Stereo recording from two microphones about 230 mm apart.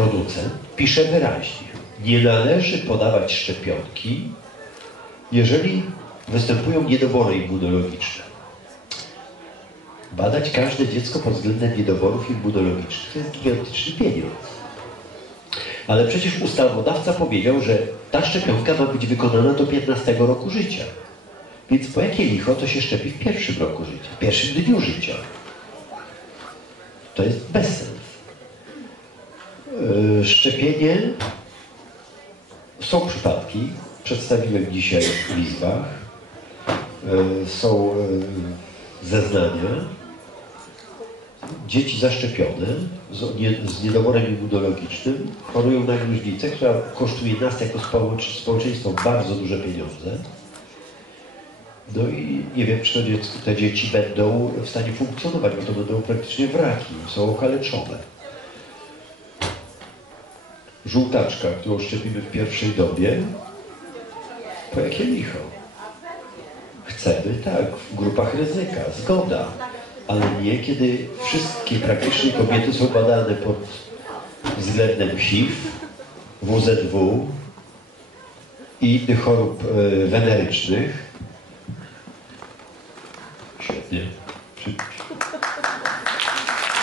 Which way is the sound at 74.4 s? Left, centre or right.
Centre.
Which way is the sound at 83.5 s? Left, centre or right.
Centre.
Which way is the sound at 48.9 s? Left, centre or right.
Centre.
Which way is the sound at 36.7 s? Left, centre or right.
Centre.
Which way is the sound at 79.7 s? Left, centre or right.
Centre.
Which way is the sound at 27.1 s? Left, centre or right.
Centre.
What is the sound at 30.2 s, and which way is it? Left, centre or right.
A man's voice, centre.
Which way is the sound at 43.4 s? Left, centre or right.
Centre.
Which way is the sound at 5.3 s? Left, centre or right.
Centre.